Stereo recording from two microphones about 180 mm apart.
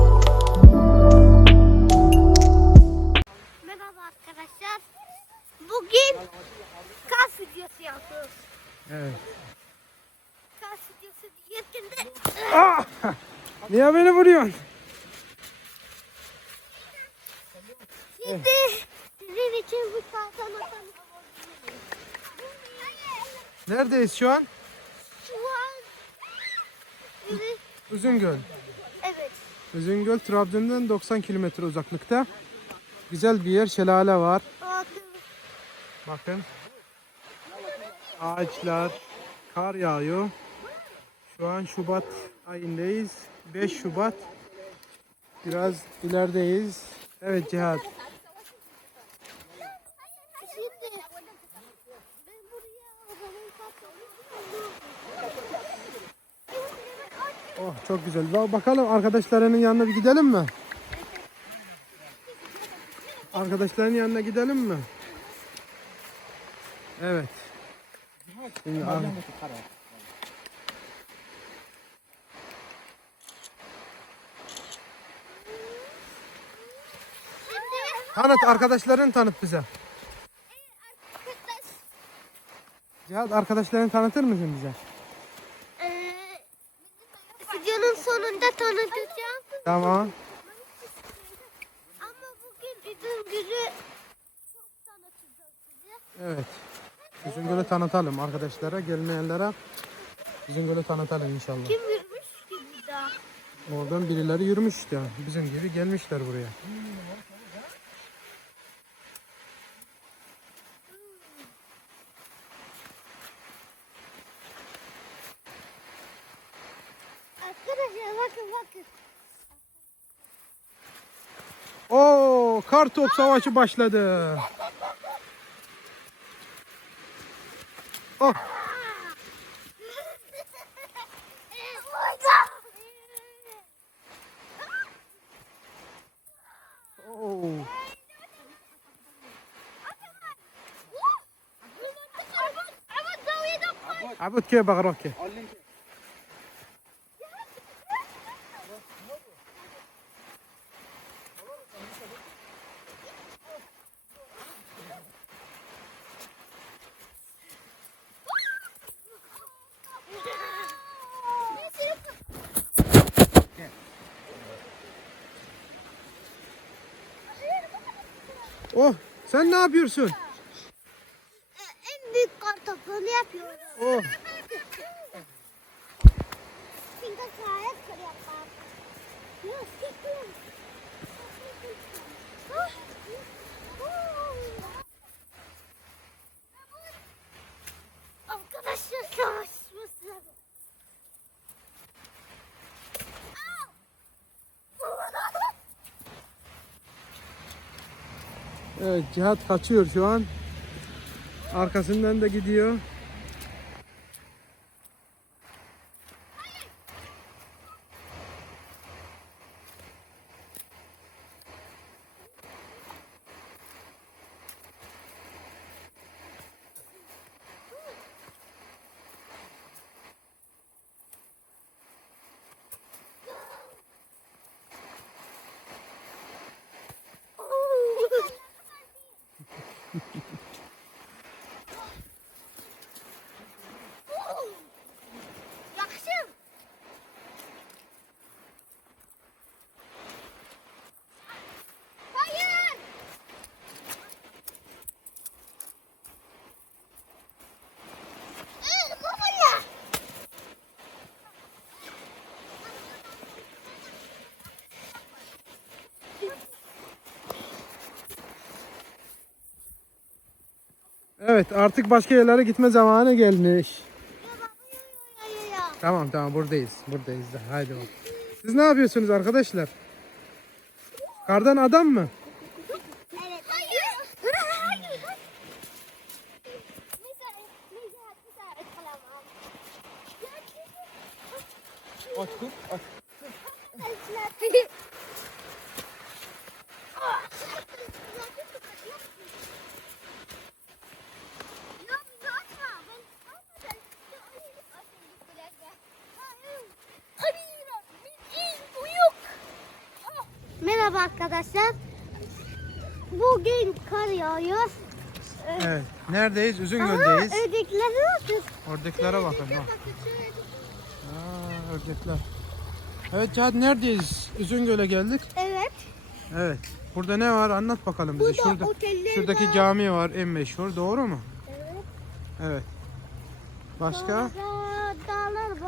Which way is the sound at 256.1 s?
Centre (ahead or behind).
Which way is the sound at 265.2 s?
Centre (ahead or behind).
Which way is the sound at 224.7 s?
Centre (ahead or behind).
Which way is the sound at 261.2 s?
Centre (ahead or behind).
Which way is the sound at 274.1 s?
15° left (ahead or behind).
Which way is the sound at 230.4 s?
Centre (ahead or behind).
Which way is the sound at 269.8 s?
60° left (ahead or behind).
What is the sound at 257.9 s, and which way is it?
Vehicle, 5° right (ahead or behind).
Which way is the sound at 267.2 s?
Centre (ahead or behind).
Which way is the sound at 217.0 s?
Centre (ahead or behind).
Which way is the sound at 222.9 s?
Centre (ahead or behind).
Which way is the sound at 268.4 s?
Centre (ahead or behind).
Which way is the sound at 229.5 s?
Centre (ahead or behind).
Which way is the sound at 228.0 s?
5° right (ahead or behind).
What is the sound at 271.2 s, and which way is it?
Speech, 5° right (ahead or behind).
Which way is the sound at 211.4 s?
Centre (ahead or behind).